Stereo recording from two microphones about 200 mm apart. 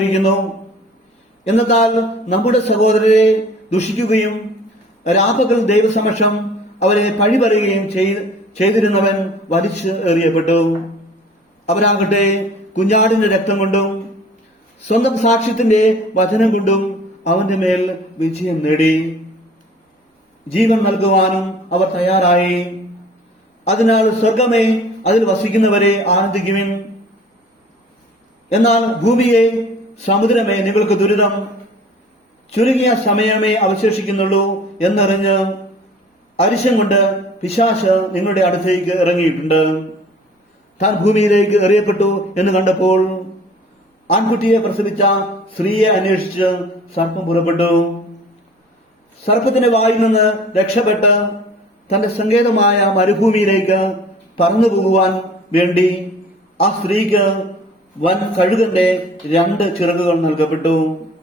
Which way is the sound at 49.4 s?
30° left (ahead or behind).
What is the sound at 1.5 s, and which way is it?
A man's voice, 30° left (ahead or behind).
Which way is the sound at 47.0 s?
30° left (ahead or behind).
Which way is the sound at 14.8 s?
35° left (ahead or behind).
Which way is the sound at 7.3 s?
35° left (ahead or behind).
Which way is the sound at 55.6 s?
30° left (ahead or behind).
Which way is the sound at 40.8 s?
35° left (ahead or behind).